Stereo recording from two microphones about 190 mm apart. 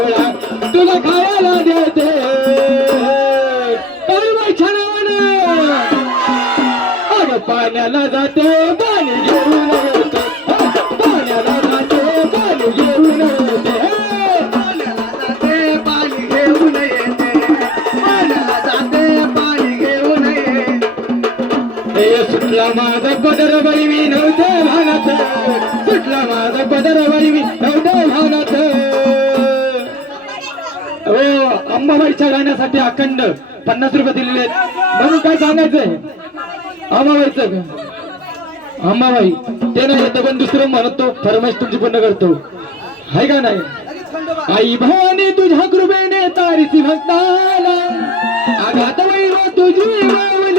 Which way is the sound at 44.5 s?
45° right (ahead or behind).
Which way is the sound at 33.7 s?
50° right (ahead or behind).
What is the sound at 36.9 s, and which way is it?
Speech, 50° right (ahead or behind).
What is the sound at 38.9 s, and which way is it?
Speech, 45° right (ahead or behind).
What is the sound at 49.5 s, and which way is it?
Speech, 50° right (ahead or behind).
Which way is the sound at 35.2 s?
50° right (ahead or behind).